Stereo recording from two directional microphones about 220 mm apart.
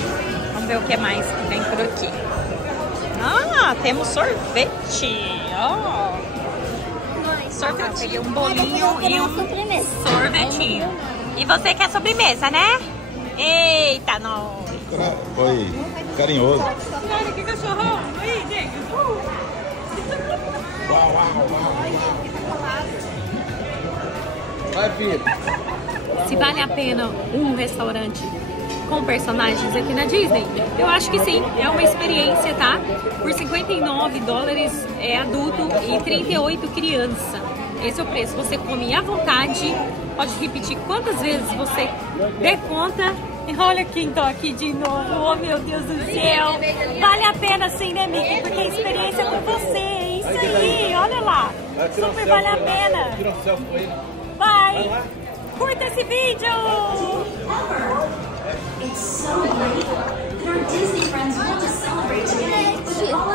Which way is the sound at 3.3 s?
Centre (ahead or behind).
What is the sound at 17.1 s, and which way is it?
Speech, centre (ahead or behind).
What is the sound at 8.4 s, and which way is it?
A woman's voice, 10° right (ahead or behind).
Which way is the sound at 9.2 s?
30° right (ahead or behind).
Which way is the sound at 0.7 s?
5° right (ahead or behind).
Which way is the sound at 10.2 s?
5° right (ahead or behind).